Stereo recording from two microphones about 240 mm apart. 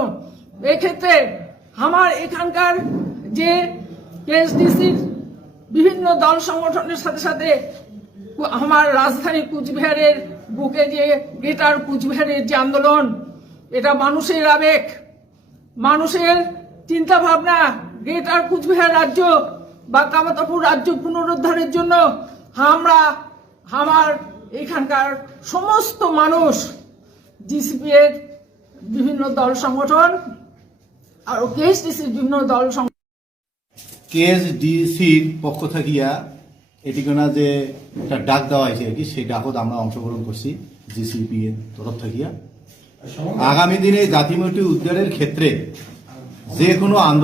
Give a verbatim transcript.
এক্ষেত্রে আমার এখানকার যে কেএসডিসির বিভিন্ন দল সংগঠনের সাথে সাথে আমার রাজধানী কুচবিহারের বুকে যে গ্রেটার কুচবিহারের যে আন্দোলন, এটা মানুষের আবেগ, মানুষের চিন্তা ভাবনা। গ্রেটার কুচবিহার রাজ্য বা কামাতাপুর রাজ্য পুনরুদ্ধারের জন্য আমরা আমার এখানকার সমস্ত মানুষ, জিসিপি এর বিভিন্ন দল সংগঠন আর কেএসডিসির বিভিন্ন দল সংগঠন, কেএসডিসির পক্ষ থাকিয়া এটিকোনা যে একটা ডাক দেওয়া হয়েছে আর কি, সেই ডাকত আমরা অংশগ্রহণ করছি জিসিপি এর তরফ থাকিয়া। আগামী দিনে জাতিমৈত্রী উদ্ধারের ক্ষেত্রে যে কোনো আন্দোলন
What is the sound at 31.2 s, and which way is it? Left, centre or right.
A man's voice, centre.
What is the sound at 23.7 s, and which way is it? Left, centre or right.
A man's voice, centre.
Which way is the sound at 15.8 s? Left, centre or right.
Centre.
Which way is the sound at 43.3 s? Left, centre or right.
Centre.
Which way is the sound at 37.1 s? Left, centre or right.
Centre.